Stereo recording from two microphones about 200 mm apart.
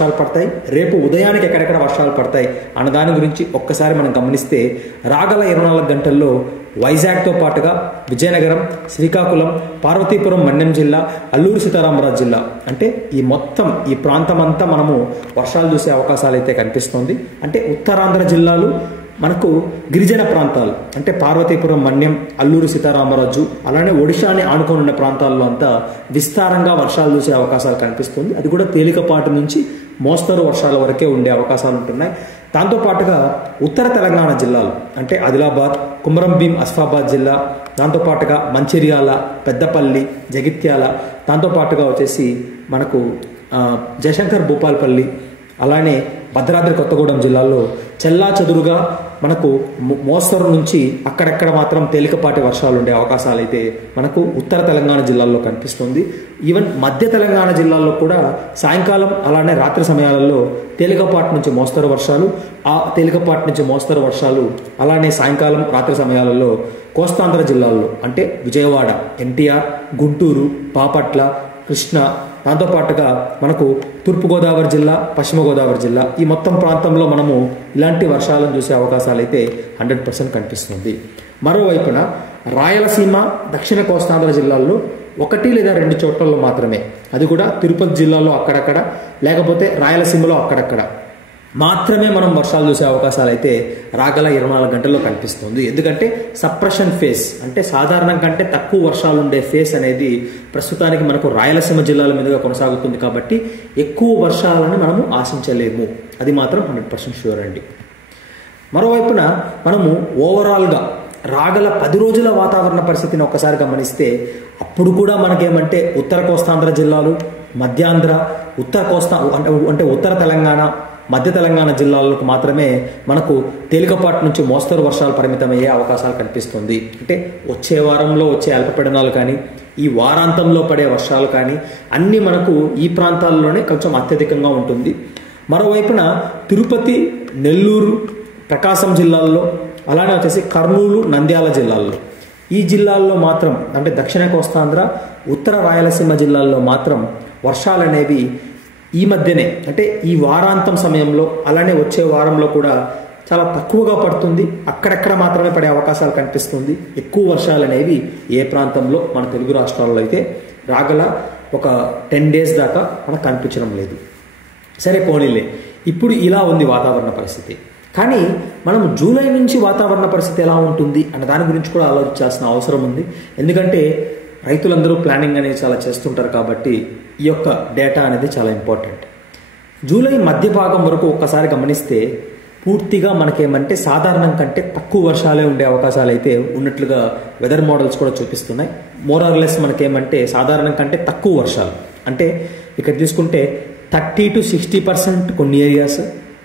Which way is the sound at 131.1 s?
35° left (ahead or behind).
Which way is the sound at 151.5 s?
35° left (ahead or behind).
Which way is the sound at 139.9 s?
35° left (ahead or behind).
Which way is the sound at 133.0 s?
40° left (ahead or behind).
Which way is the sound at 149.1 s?
40° left (ahead or behind).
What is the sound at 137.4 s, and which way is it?
A man's voice, 35° left (ahead or behind).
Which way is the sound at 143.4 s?
35° left (ahead or behind).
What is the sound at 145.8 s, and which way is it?
A man's voice, 30° left (ahead or behind).